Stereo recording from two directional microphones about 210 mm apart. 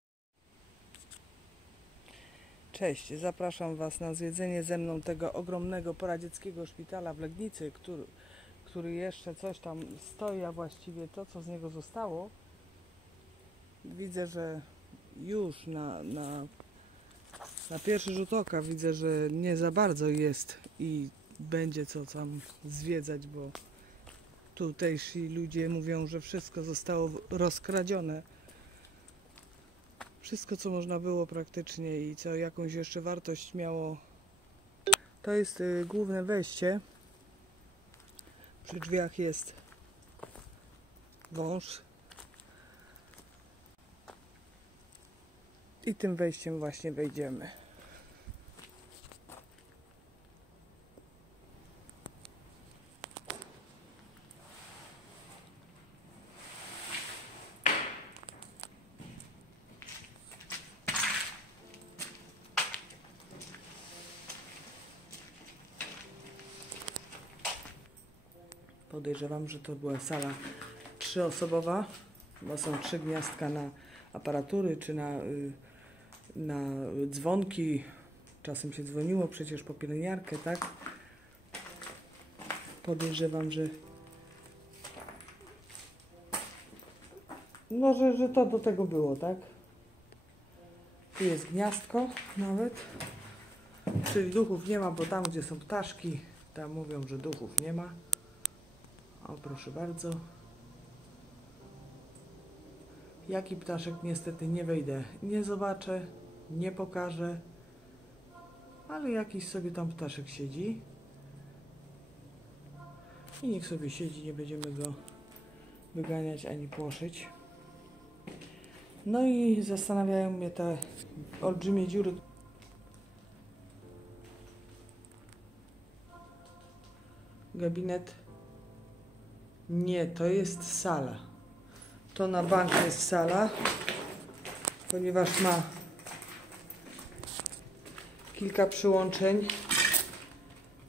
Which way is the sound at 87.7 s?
10° left (ahead or behind).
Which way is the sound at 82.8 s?
20° right (ahead or behind).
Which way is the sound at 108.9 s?
5° left (ahead or behind).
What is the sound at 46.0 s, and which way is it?
Speech, 10° right (ahead or behind).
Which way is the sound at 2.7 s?
Centre (ahead or behind).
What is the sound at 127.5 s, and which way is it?
Speech, centre (ahead or behind).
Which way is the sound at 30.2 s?
45° right (ahead or behind).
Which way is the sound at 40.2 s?
5° left (ahead or behind).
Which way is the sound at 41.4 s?
30° right (ahead or behind).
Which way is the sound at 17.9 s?
35° right (ahead or behind).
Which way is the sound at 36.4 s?
25° right (ahead or behind).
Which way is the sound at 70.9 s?
Centre (ahead or behind).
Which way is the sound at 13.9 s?
15° right (ahead or behind).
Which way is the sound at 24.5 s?
45° right (ahead or behind).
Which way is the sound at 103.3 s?
5° right (ahead or behind).